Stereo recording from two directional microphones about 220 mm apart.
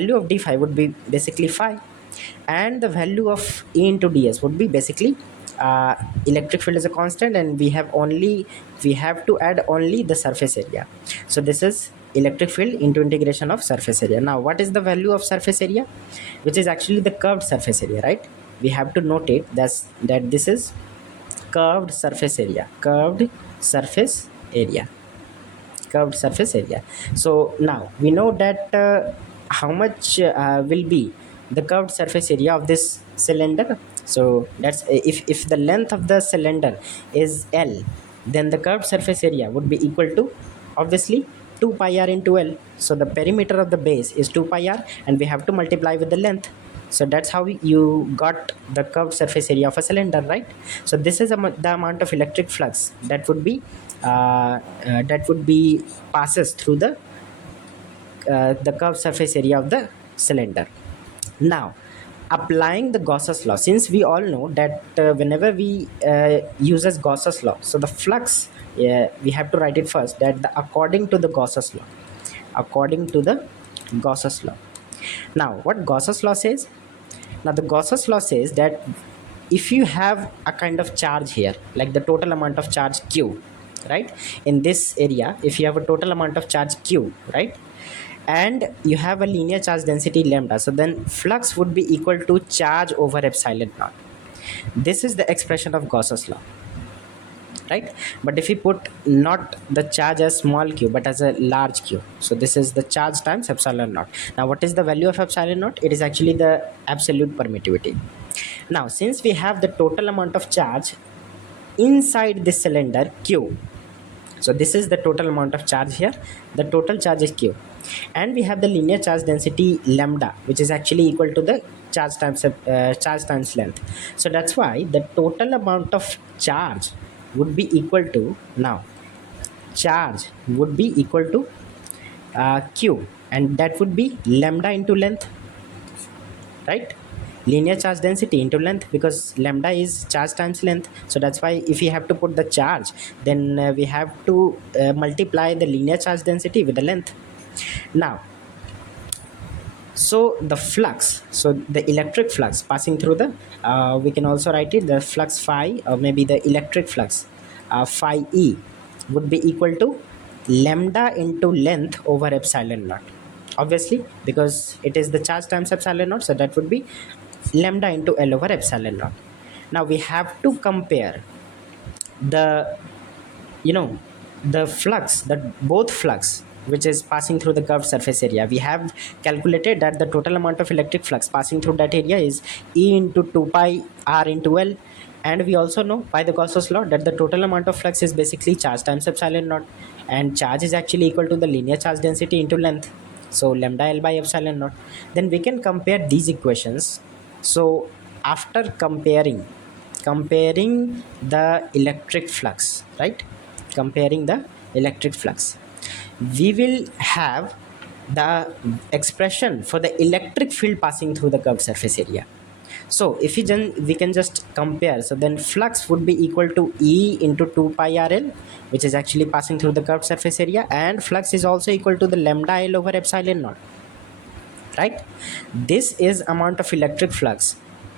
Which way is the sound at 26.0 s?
35° right (ahead or behind).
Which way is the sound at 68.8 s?
35° right (ahead or behind).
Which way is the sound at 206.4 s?
40° right (ahead or behind).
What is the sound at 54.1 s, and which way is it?
Speech, 40° right (ahead or behind).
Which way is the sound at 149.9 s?
35° right (ahead or behind).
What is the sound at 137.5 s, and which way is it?
Speech, 40° right (ahead or behind).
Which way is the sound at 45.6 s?
40° right (ahead or behind).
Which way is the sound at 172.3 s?
35° right (ahead or behind).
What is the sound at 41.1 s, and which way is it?
Speech, 30° right (ahead or behind).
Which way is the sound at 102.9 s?
40° right (ahead or behind).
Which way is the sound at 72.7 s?
40° right (ahead or behind).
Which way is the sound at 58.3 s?
40° right (ahead or behind).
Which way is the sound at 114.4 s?
35° right (ahead or behind).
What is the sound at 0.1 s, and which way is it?
Speech, 35° right (ahead or behind).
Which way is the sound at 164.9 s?
40° right (ahead or behind).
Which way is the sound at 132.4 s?
35° right (ahead or behind).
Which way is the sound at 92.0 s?
40° right (ahead or behind).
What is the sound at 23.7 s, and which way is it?
Speech, 35° right (ahead or behind).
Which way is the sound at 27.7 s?
25° right (ahead or behind).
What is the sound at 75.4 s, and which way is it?
Speech, 40° right (ahead or behind).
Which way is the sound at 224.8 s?
45° right (ahead or behind).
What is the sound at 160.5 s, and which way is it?
Speech, 40° right (ahead or behind).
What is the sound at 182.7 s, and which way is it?
Speech, 40° right (ahead or behind).